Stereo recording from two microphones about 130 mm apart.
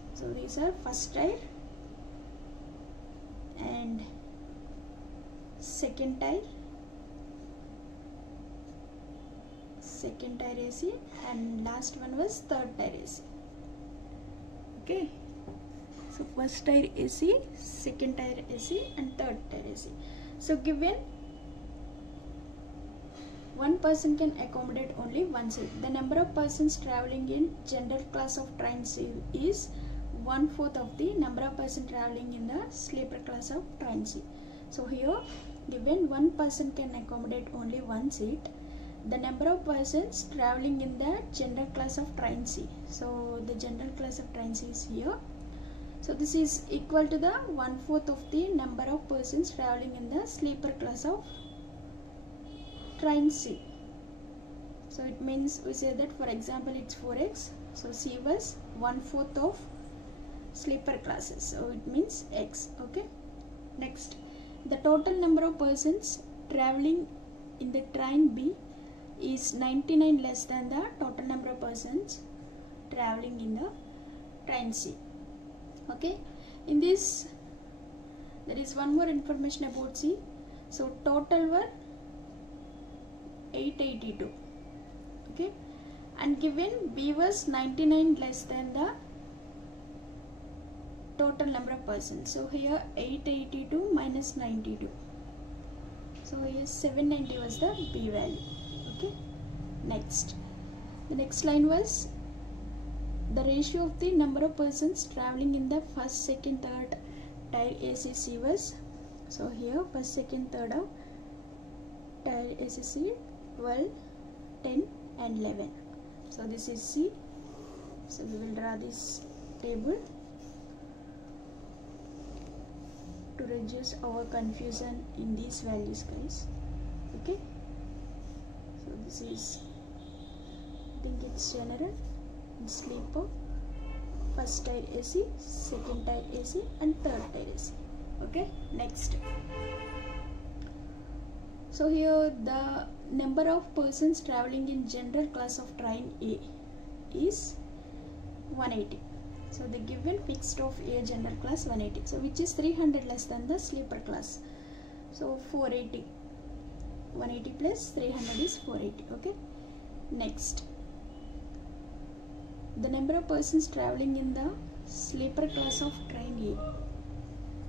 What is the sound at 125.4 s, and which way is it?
A woman's voice, 35° right (ahead or behind).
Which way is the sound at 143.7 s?
40° right (ahead or behind).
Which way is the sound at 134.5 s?
30° right (ahead or behind).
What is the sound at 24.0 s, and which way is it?
A woman's voice, 40° right (ahead or behind).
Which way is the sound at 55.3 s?
40° right (ahead or behind).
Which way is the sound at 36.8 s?
35° right (ahead or behind).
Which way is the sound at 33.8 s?
40° right (ahead or behind).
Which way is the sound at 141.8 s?
35° right (ahead or behind).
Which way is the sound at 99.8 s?
40° right (ahead or behind).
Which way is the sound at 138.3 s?
60° right (ahead or behind).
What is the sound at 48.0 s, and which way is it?
A woman's voice, 35° right (ahead or behind).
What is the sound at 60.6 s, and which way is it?
A woman's voice, 40° right (ahead or behind).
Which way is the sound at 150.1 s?
40° right (ahead or behind).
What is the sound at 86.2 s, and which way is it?
A woman's voice, 40° right (ahead or behind).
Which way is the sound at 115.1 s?
35° right (ahead or behind).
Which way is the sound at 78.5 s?
40° right (ahead or behind).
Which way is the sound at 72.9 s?
45° right (ahead or behind).